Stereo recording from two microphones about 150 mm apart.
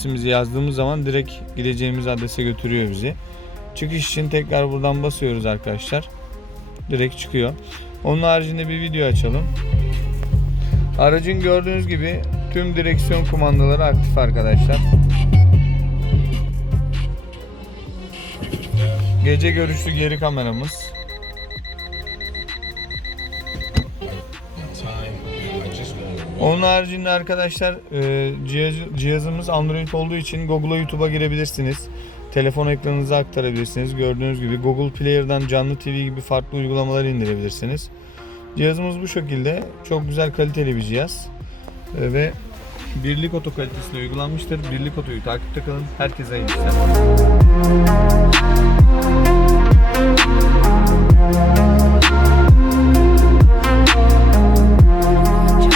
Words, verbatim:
adresimizi yazdığımız zaman direkt gideceğimiz adrese götürüyor bizi. Çıkış için tekrar buradan basıyoruz arkadaşlar. Direkt çıkıyor. Onun haricinde bir video açalım. Aracın gördüğünüz gibi tüm direksiyon kumandaları aktif arkadaşlar. Gece görüşlü geri kameramız. Onun haricinde arkadaşlar cihaz, cihazımız Android olduğu için Google'a, YouTube'a girebilirsiniz. Telefon ekranınıza aktarabilirsiniz. Gördüğünüz gibi Google Player'dan Canlı T V gibi farklı uygulamalar indirebilirsiniz. Cihazımız bu şekilde. Çok güzel, kaliteli bir cihaz. Ve Birlik Oto kalitesine uygulanmıştır. Birlik Oto'yu takipte kalın. Herkese iyi işler.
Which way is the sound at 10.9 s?
75° left (ahead or behind).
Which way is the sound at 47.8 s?
Centre (ahead or behind).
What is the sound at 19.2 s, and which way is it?
Speech, 90° left.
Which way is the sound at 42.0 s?
70° left (ahead or behind).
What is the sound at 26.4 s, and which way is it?
Speech, 65° left (ahead or behind).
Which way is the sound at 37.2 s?
60° left (ahead or behind).